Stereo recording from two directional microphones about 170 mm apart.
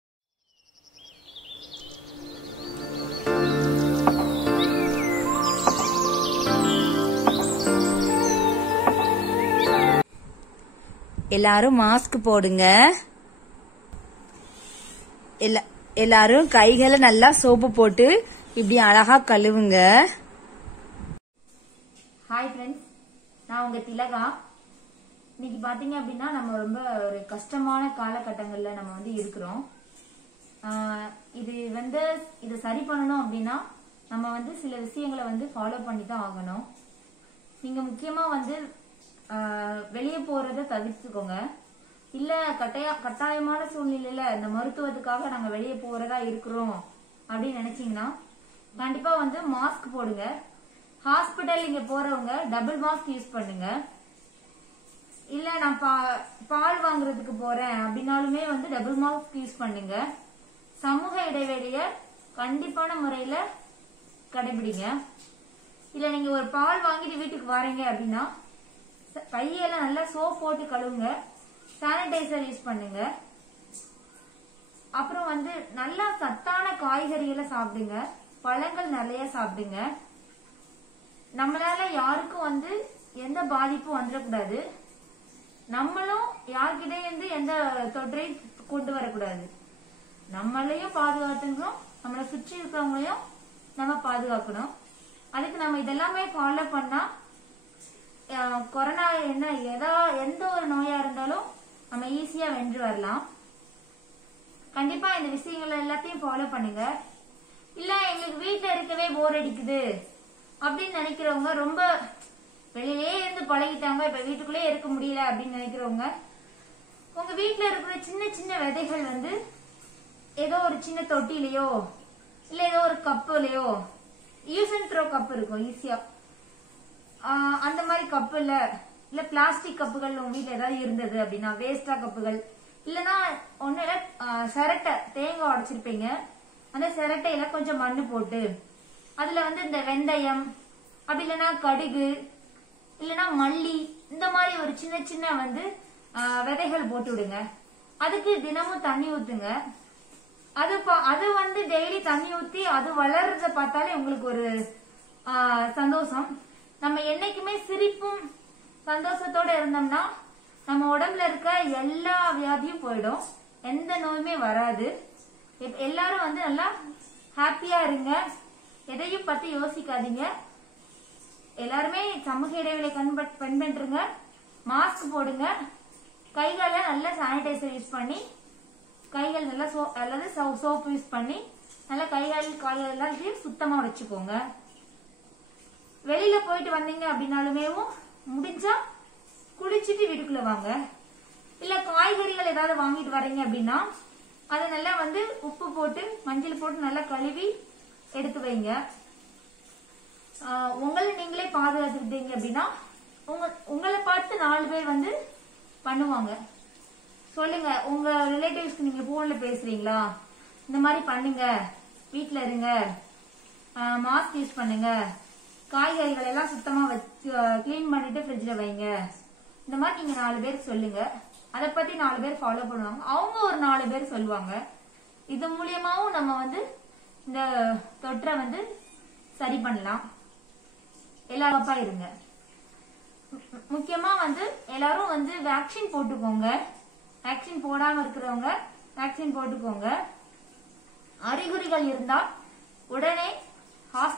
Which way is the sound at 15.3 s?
15° left (ahead or behind).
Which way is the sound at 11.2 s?
15° left (ahead or behind).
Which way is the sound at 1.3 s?
Centre (ahead or behind).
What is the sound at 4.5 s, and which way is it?
Music, centre (ahead or behind).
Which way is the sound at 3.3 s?
Centre (ahead or behind).